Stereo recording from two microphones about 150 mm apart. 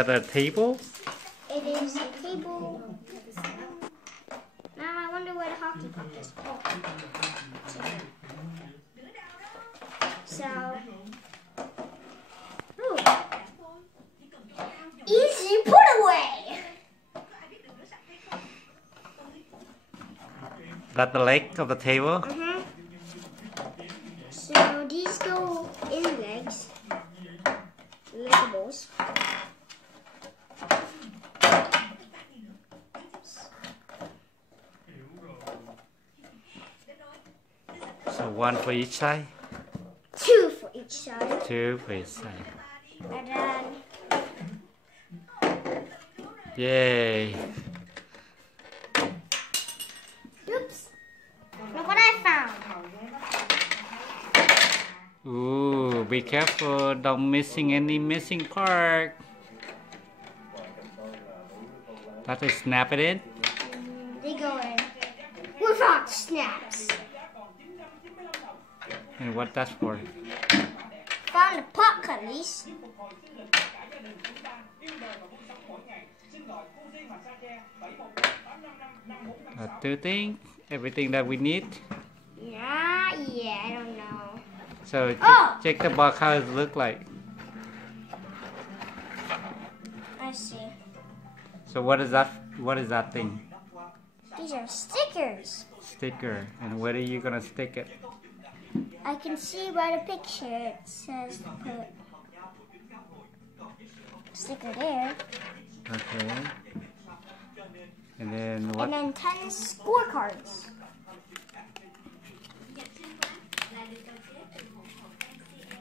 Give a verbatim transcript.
The table? It is a table. Now I wonder where the hockey puck is. Oh. So. Ooh. Easy put away. That the leg of the table? Mm-hmm. So these go in legs. Leggables. So one for each side? Two for each side. Two for each side. And then... Yay! Oops! Look what I found! Ooh, be careful, don't missing any missing part. That is snap it in? Mm, they go in without snaps. And what that's for? Found the puck at least. Uh, do you think everything that we need? Yeah, yeah, I don't know. So oh. check the box how it look like. I see. So what is that? What is that thing? These are stickers. Sticker. And where are you gonna stick it? I can see by the picture it says to put sticker there. Okay. And then what? And then ten scorecards.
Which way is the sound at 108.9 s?
20° left (ahead or behind).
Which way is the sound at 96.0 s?
10° left (ahead or behind).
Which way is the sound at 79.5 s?
5° left (ahead or behind).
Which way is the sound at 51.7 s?
5° left (ahead or behind).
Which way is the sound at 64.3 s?
10° right (ahead or behind).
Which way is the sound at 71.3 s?
Centre (ahead or behind).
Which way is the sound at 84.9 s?
10° left (ahead or behind).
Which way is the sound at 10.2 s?
Centre (ahead or behind).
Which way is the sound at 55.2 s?
5° left (ahead or behind).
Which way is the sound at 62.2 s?
5° left (ahead or behind).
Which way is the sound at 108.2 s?
10° left (ahead or behind).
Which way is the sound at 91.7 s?
15° left (ahead or behind).